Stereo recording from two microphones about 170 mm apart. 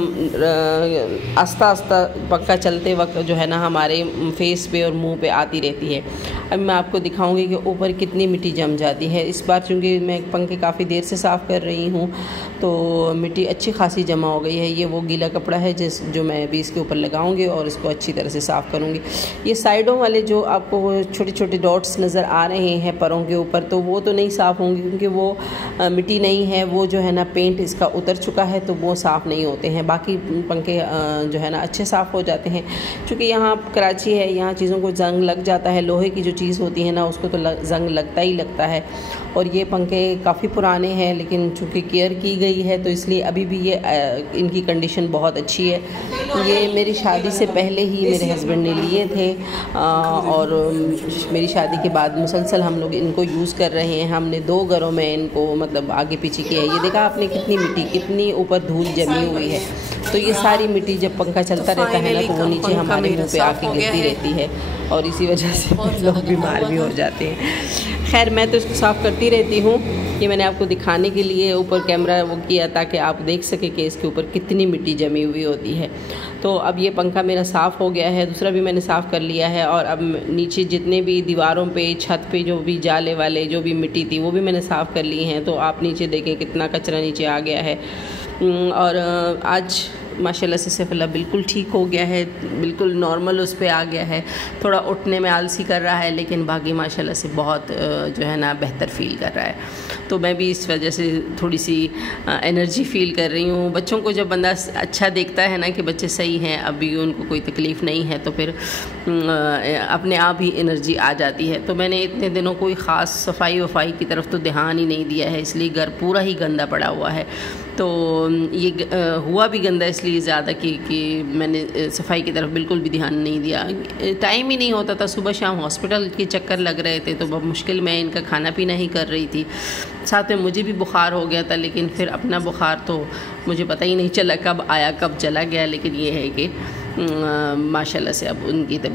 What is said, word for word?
आस्ता आस्ता पक्का चलते वक्त जो है ना हमारे फेस पे और मुंह पे आती रहती है। अब मैं आपको दिखाऊंगी कि ऊपर कितनी मिट्टी जम जाती है। इस बार चूँकि मैं पंखे काफ़ी देर से साफ़ कर रही हूँ तो मिट्टी अच्छी खासी जमा हो गई है। ये वो गीला कपड़ा है जिस जो मैं अभी इसके ऊपर लगाऊंगी और इसको अच्छी तरह से साफ़ करूँगी। ये साइडों वाले जो आपको छोटे छोटे डॉट्स नज़र आ रहे हैं परों के ऊपर, तो वो तो नहीं साफ़ होंगे क्योंकि वो मिट्टी नहीं है, वो जो है ना पेंट इसका उतर चुका है तो वो साफ़ नहीं होते हैं। बाकी पंखे जो है ना अच्छे साफ़ हो जाते हैं। चूँकि यहाँ कराची है, यहाँ चीज़ों को जंग लग जाता है। लोहे की जो चीज़ होती है ना उसको तो जंग लगता ही लगता है। और ये पंखे काफ़ी पुराने हैं लेकिन चूँकि केयर की गई है तो इसलिए अभी भी ये इनकी कंडीशन बहुत अच्छी है। ये मेरी शादी से पहले ही मेरे हस्बैंड ने लिए थे और मेरी शादी के बाद मुसलसल हम लोग इनको यूज़ कर रहे हैं। हमने दो घरों में इनको मतलब आगे पीछे किया है। ये देखा आपने कितनी मिट्टी, कितनी ऊपर धूल जमी हुई है। तो ये सारी मिट्टी जब पंखा चलता रहता है ना तो वो नीचे हमारे मुँह पे आके गिरती रहती है और इसी वजह से लोग बीमार भी हो जाते हैं। खैर मैं तो इसको साफ़ करती रहती हूँ। ये मैंने आपको दिखाने के लिए ऊपर कैमरा वो किया ताकि आप देख सकें कि इसके ऊपर कितनी मिट्टी जमी हुई होती है। तो अब ये पंखा मेरा साफ़ हो गया है, दूसरा भी मैंने साफ़ कर लिया है। और अब नीचे जितने भी दीवारों पे, छत पे जो भी जाले वाले जो भी मिट्टी थी वो भी मैंने साफ़ कर ली हैं। तो आप नीचे देखें कितना कचरा नीचे आ गया है। और आज माशाल्लाह से सैफुल्लाह बिल्कुल ठीक हो गया है, बिल्कुल नॉर्मल उस पर आ गया है। थोड़ा उठने में आलसी कर रहा है लेकिन बाकी माशाल्लाह से बहुत जो है ना बेहतर फ़ील कर रहा है। तो मैं भी इस वजह से थोड़ी सी एनर्जी फ़ील कर रही हूँ। बच्चों को जब बंदा अच्छा देखता है ना कि बच्चे सही हैं, अभी उनको कोई तकलीफ़ नहीं है, तो फिर अपने आप ही एनर्जी आ जाती है। तो मैंने इतने दिनों कोई ख़ास सफाई वफाई की तरफ तो ध्यान ही नहीं दिया है, इसलिए घर पूरा ही गंदा पड़ा हुआ है। तो ये हुआ भी गंदा इसलिए ज़्यादा कि कि मैंने सफाई की तरफ बिल्कुल भी ध्यान नहीं दिया। टाइम ही नहीं होता था, सुबह शाम हॉस्पिटल के चक्कर लग रहे थे तो बहुत मुश्किल मैं इनका खाना पीना ही कर रही थी। साथ में मुझे भी बुखार हो गया था लेकिन फिर अपना बुखार तो मुझे पता ही नहीं चला कब आया कब चला गया। लेकिन ये है कि माशाल्लाह से अब उनकी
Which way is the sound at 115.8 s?
10° left (ahead or behind).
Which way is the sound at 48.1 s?
Centre (ahead or behind).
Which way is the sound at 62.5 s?
15° right (ahead or behind).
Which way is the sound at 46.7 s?
20° right (ahead or behind).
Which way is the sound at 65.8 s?
Centre (ahead or behind).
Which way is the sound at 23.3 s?
15° right (ahead or behind).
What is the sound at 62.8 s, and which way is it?
A woman's voice, centre (ahead or behind).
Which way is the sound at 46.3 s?
Centre (ahead or behind).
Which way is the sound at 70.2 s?
5° right (ahead or behind).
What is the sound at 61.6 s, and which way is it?
A woman's voice, centre (ahead or behind).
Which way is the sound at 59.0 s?
Centre (ahead or behind).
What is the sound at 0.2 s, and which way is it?
Speech, 5° left (ahead or behind).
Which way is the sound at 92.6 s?
15° left (ahead or behind).